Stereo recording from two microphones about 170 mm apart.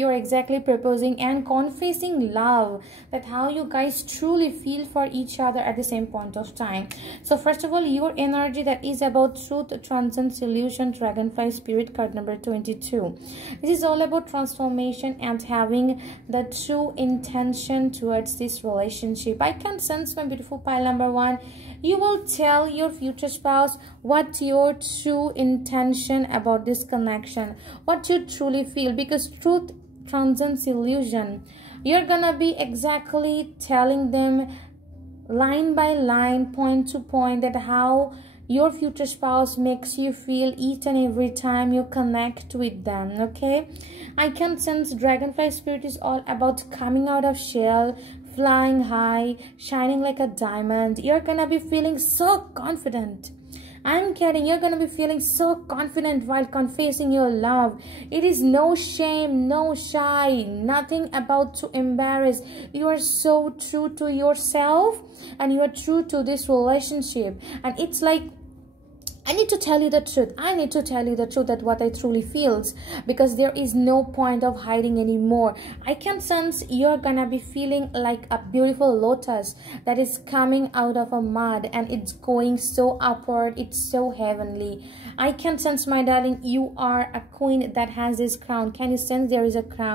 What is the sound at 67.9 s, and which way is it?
A woman's voice, 30° right (ahead or behind).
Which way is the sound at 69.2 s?
35° right (ahead or behind).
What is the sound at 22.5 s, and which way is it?
A woman's voice, 40° right (ahead or behind).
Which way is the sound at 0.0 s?
40° right (ahead or behind).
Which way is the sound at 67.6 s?
30° right (ahead or behind).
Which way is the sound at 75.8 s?
35° right (ahead or behind).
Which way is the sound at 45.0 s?
40° right (ahead or behind).